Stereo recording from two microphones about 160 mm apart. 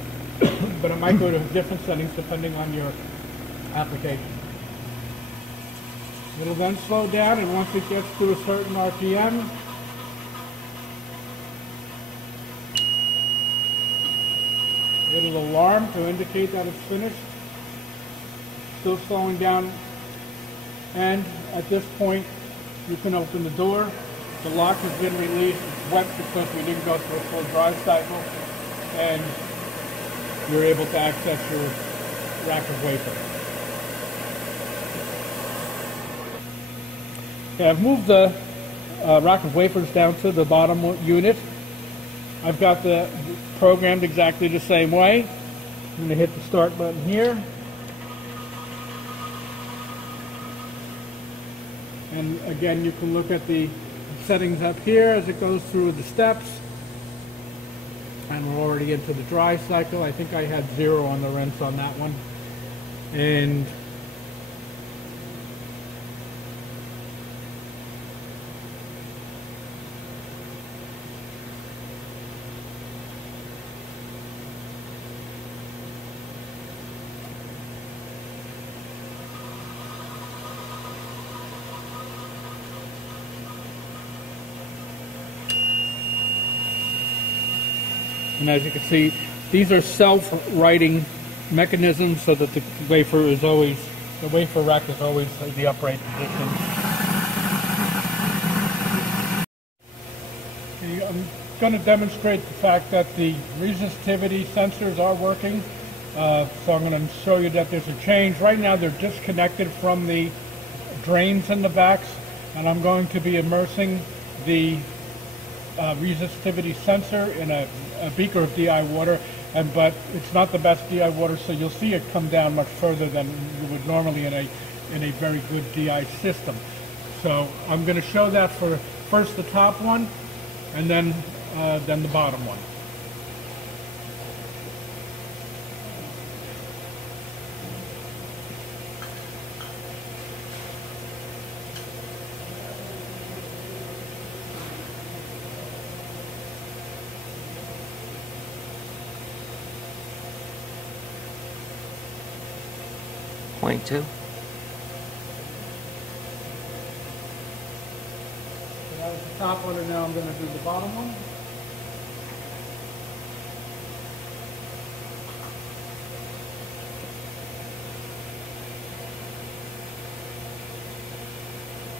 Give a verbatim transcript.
but it might go to different settings depending on your application. It'll then slow down, and once it gets to a certain R P M, it'll alarm to indicate that it's finished. Still slowing down, and at this point you can open the door. The lock has been released. It's wet because we didn't go through a full dry cycle, and you're able to access your rack of wafers. Okay, I've moved the uh, rack of wafers down to the bottom unit. I've got the programmed exactly the same way. I'm going to hit the start button here. And again, you can look at the settings up here as it goes through the steps. And we're already into the dry cycle. I think I had zero on the rinse on that one. And And as you can see, these are self-righting mechanisms so that the wafer is always, the wafer rack is always in the upright position. Okay, I'm going to demonstrate the fact that the resistivity sensors are working. Uh, so I'm going to show you that there's a change. Right now they're disconnected from the drains in the backs, and I'm going to be immersing the uh, resistivity sensor in a a beaker of D I water, and but it's not the best D I water, so you'll see it come down much further than you would normally in a in a very good D I system. So I'm going to show that for first the top one, and then uh, then the bottom one. Point two. So that was the top one, and now I'm going to do the bottom one.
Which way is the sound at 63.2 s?
75° left (ahead or behind).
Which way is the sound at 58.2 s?
65° left (ahead or behind).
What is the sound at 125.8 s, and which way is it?
A man's voice, 50° right (ahead or behind).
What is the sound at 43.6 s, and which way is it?
Speech, 50° left (ahead or behind).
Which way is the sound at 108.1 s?
50° right (ahead or behind).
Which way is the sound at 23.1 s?
40° left (ahead or behind).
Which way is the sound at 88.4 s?
55° left (ahead or behind).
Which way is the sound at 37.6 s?
40° left (ahead or behind).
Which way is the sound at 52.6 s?
65° left (ahead or behind).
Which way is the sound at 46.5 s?
10° left (ahead or behind).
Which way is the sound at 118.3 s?
50° right (ahead or behind).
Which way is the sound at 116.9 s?
50° right (ahead or behind).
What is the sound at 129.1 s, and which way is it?
Speech, 50° right (ahead or behind).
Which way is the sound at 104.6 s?
50° right (ahead or behind).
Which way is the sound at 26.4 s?
50° left (ahead or behind).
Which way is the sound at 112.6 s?
55° right (ahead or behind).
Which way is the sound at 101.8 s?
50° right (ahead or behind).